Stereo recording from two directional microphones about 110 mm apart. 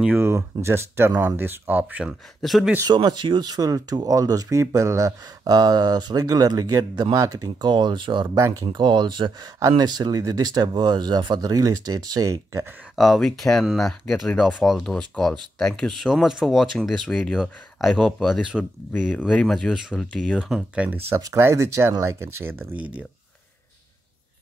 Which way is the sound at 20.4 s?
10° right (ahead or behind).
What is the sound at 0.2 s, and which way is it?
Speech, 25° right (ahead or behind).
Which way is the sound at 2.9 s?
45° right (ahead or behind).